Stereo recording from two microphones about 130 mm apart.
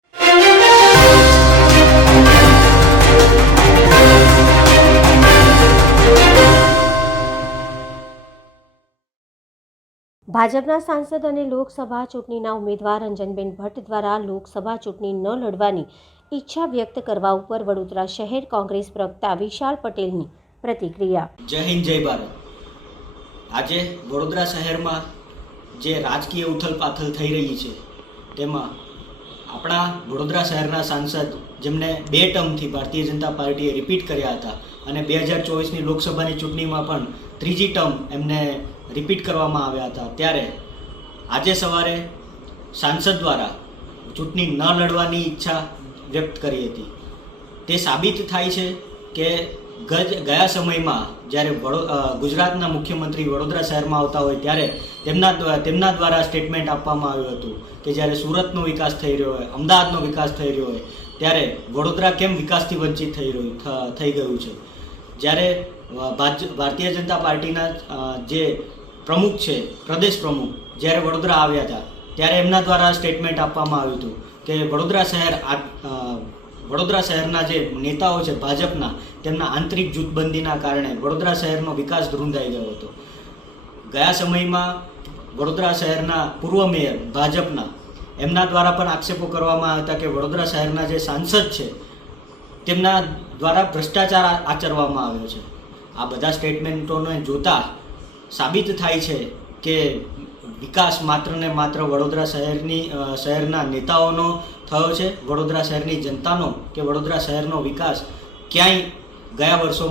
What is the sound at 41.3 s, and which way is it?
A man's voice, 25° right (ahead or behind).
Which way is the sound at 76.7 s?
25° right (ahead or behind).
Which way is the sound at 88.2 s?
25° right (ahead or behind).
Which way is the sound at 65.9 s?
25° right (ahead or behind).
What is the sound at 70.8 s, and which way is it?
A man's voice, 25° right (ahead or behind).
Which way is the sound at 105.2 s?
25° right (ahead or behind).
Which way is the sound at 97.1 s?
30° right (ahead or behind).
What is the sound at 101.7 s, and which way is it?
A man's voice, 25° right (ahead or behind).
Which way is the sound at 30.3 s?
25° right (ahead or behind).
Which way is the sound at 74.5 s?
25° right (ahead or behind).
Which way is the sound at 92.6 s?
30° right (ahead or behind).